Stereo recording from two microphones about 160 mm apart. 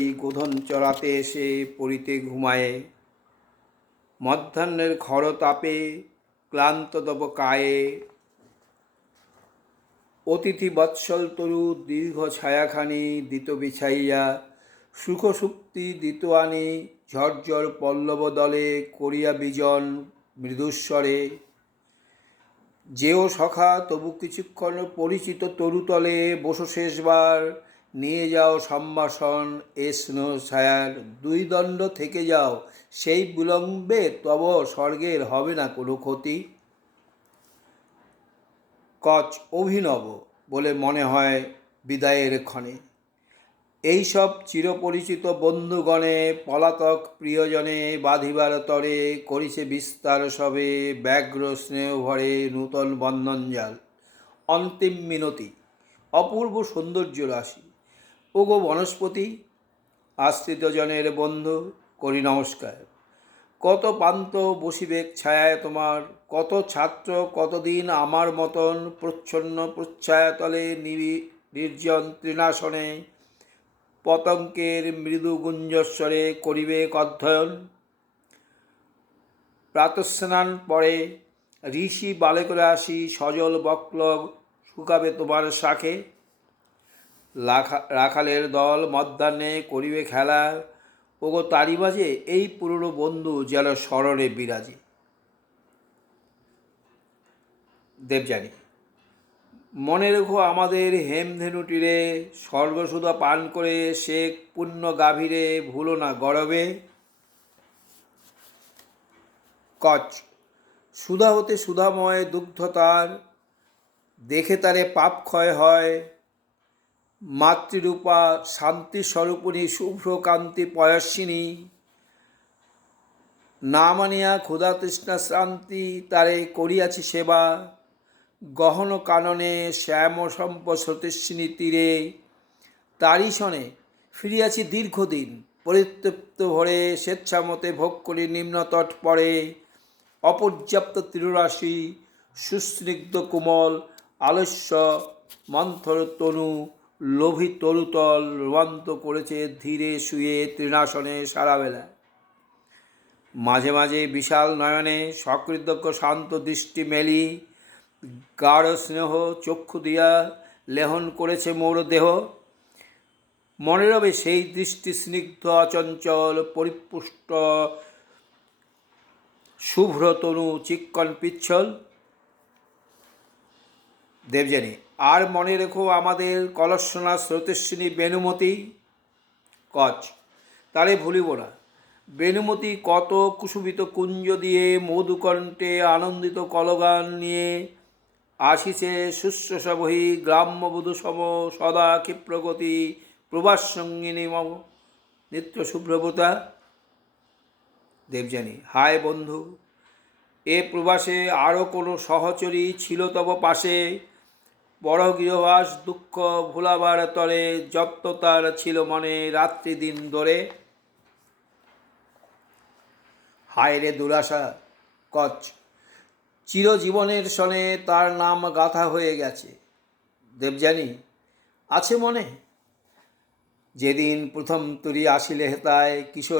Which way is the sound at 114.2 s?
20° right (ahead or behind).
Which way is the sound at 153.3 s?
15° right (ahead or behind).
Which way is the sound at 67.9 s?
15° right (ahead or behind).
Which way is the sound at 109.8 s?
20° right (ahead or behind).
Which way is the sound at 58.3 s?
20° right (ahead or behind).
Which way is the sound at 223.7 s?
20° right (ahead or behind).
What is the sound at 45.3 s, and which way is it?
Mantra, 20° right (ahead or behind).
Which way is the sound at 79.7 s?
15° right (ahead or behind).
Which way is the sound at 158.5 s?
15° right (ahead or behind).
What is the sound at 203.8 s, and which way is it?
Speech, 15° right (ahead or behind).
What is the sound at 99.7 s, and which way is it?
A man's voice, 15° right (ahead or behind).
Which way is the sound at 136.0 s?
20° right (ahead or behind).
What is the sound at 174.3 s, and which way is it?
Speech, 15° right (ahead or behind).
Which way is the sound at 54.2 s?
20° right (ahead or behind).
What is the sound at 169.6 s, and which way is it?
Speech, 15° right (ahead or behind).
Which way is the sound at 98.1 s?
15° right (ahead or behind).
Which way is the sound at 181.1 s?
15° right (ahead or behind).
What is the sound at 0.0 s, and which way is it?
Speech, 15° right (ahead or behind).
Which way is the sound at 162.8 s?
15° right (ahead or behind).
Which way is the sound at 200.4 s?
15° right (ahead or behind).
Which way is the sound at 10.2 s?
15° right (ahead or behind).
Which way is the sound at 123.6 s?
20° right (ahead or behind).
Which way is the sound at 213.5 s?
15° right (ahead or behind).